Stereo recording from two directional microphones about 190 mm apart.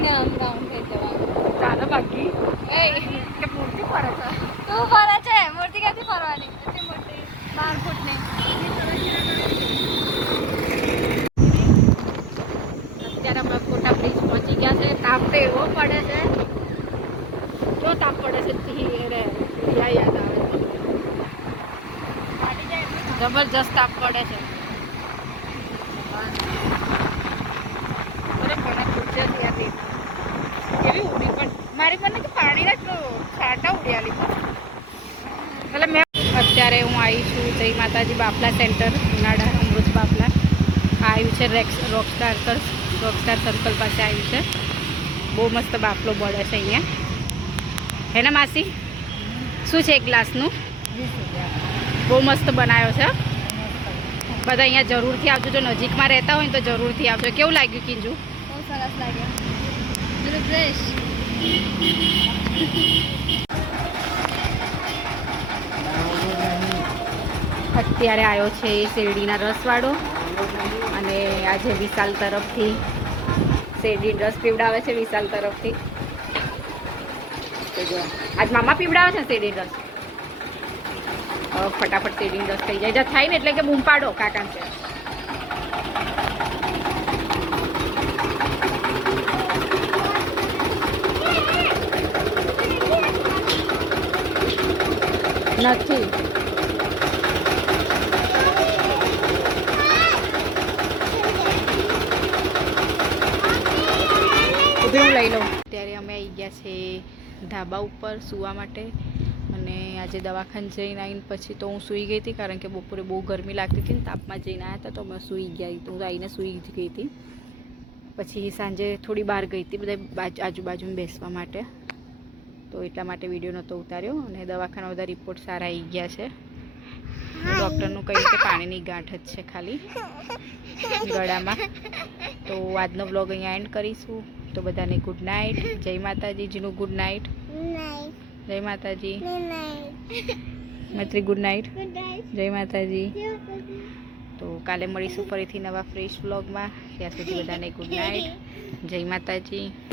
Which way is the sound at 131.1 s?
10° right (ahead or behind).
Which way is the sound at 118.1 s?
10° right (ahead or behind).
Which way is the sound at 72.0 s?
Centre (ahead or behind).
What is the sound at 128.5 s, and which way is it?
Speech, 5° right (ahead or behind).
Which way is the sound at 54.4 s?
5° left (ahead or behind).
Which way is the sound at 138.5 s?
5° right (ahead or behind).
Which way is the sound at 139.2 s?
10° left (ahead or behind).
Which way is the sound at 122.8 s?
10° right (ahead or behind).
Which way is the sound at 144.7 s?
Centre (ahead or behind).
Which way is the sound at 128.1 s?
15° left (ahead or behind).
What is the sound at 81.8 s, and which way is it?
Speech, centre (ahead or behind).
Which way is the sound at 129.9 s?
15° left (ahead or behind).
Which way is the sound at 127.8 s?
5° right (ahead or behind).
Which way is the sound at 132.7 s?
10° right (ahead or behind).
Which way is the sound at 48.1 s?
Centre (ahead or behind).